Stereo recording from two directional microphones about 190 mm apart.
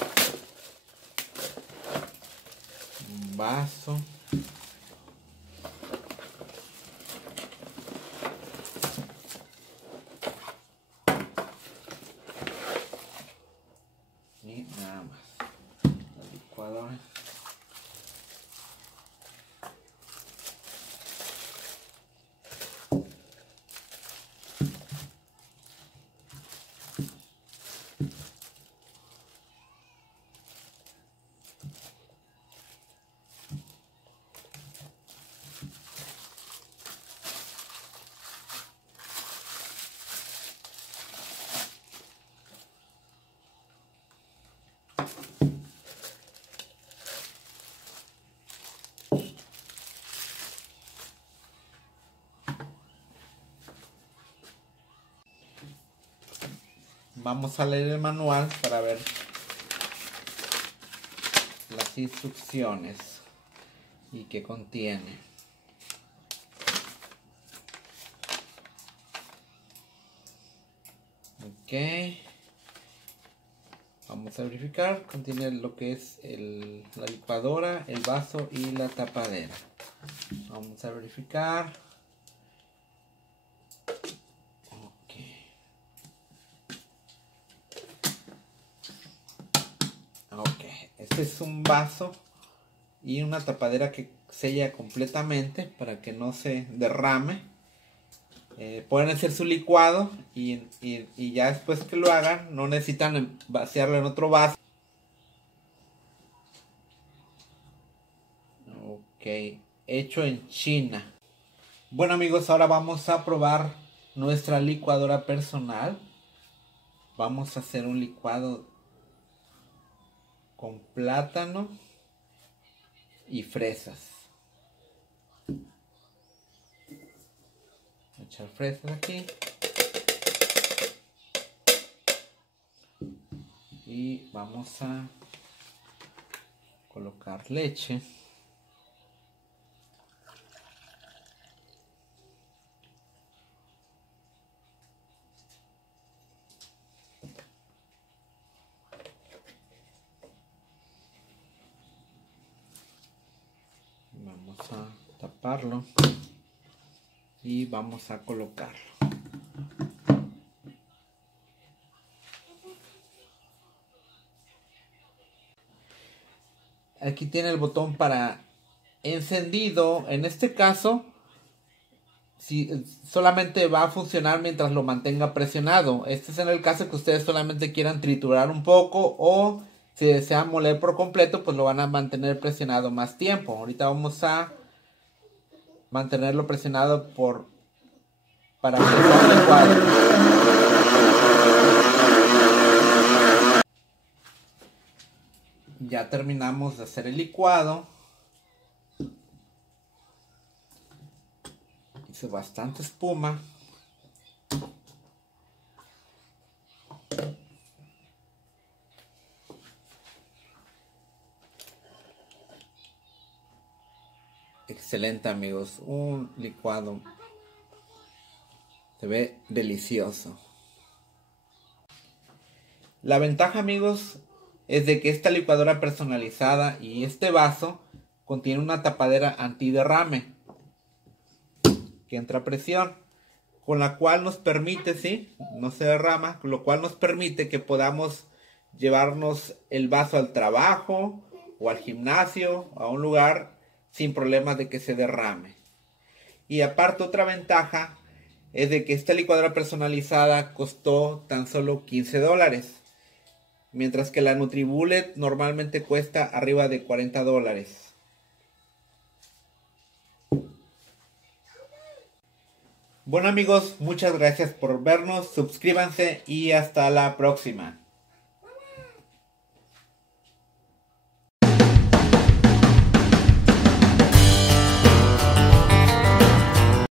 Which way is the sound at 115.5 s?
30° right (ahead or behind).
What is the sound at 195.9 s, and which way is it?
Speech, 20° right (ahead or behind).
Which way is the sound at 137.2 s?
30° right (ahead or behind).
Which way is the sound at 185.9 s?
25° right (ahead or behind).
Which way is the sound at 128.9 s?
Centre (ahead or behind).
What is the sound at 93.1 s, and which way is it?
Speech, 30° right (ahead or behind).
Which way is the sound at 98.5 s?
30° right (ahead or behind).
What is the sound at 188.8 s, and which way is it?
Vehicle, 10° left (ahead or behind).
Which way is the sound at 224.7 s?
35° right (ahead or behind).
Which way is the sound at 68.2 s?
Centre (ahead or behind).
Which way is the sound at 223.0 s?
30° right (ahead or behind).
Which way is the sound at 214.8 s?
25° right (ahead or behind).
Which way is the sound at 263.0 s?
40° right (ahead or behind).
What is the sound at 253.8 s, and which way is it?
Speech, 45° right (ahead or behind).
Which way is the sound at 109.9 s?
25° right (ahead or behind).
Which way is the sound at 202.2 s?
30° right (ahead or behind).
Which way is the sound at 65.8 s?
Centre (ahead or behind).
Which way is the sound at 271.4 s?
Centre (ahead or behind).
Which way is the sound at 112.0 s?
35° right (ahead or behind).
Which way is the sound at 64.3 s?
25° right (ahead or behind).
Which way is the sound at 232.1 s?
25° right (ahead or behind).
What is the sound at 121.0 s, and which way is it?
Speech, 30° right (ahead or behind).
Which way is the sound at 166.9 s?
25° right (ahead or behind).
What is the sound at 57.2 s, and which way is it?
Speech, 30° right (ahead or behind).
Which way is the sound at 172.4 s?
25° right (ahead or behind).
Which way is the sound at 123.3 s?
35° right (ahead or behind).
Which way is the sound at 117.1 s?
30° right (ahead or behind).